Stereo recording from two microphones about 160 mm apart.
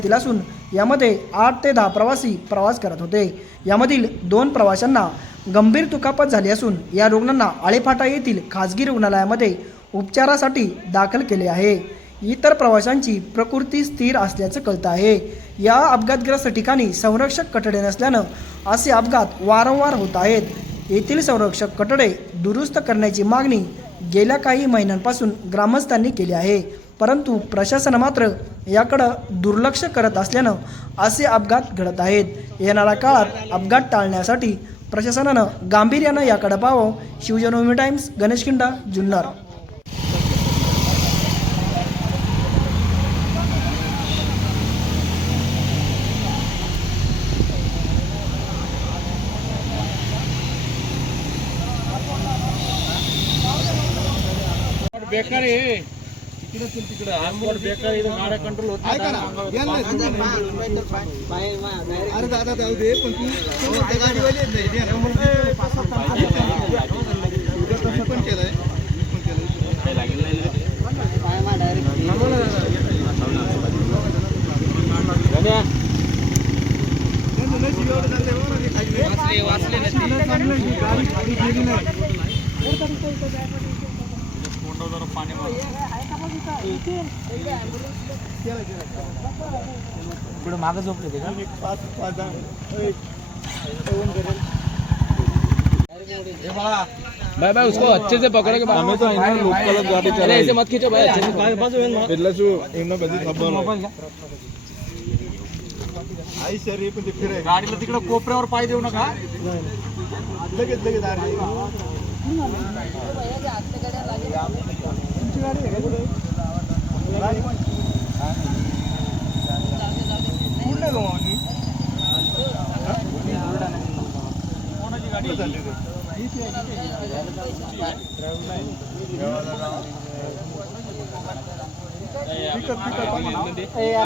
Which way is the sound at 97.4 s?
70° left (ahead or behind).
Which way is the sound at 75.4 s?
15° left (ahead or behind).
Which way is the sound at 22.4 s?
5° left (ahead or behind).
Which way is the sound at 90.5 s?
5° right (ahead or behind).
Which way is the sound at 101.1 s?
90° right.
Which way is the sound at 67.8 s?
80° right.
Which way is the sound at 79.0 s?
90° right.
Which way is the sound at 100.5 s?
60° left (ahead or behind).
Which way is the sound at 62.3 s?
90° right.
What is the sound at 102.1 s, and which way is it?
Speech, 40° right (ahead or behind).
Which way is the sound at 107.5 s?
10° left (ahead or behind).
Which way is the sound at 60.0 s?
45° right (ahead or behind).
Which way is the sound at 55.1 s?
75° right (ahead or behind).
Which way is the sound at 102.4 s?
60° right (ahead or behind).